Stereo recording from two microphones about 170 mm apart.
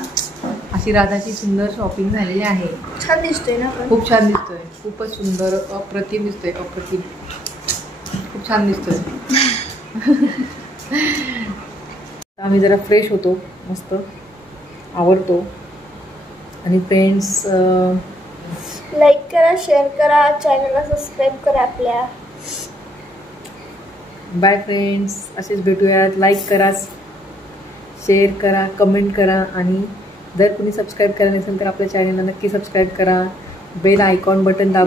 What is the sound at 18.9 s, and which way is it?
Child singing, 5° right (ahead or behind).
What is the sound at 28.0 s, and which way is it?
Speech, 20° left (ahead or behind).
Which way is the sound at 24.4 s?
25° left (ahead or behind).